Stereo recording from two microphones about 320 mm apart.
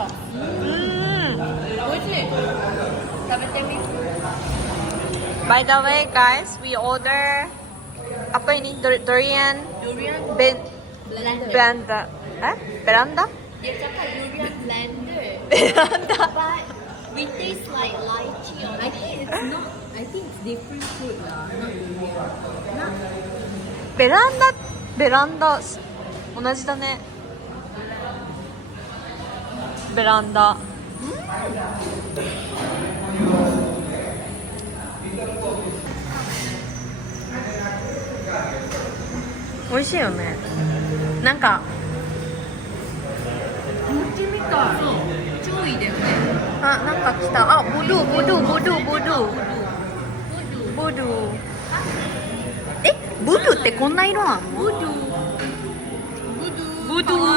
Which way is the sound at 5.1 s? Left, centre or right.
Centre.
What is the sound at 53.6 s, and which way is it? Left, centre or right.
Speech, centre.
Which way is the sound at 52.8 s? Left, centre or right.
Centre.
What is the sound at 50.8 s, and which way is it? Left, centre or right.
Speech, centre.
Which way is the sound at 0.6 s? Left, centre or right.
Right.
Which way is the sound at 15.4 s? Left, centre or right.
Centre.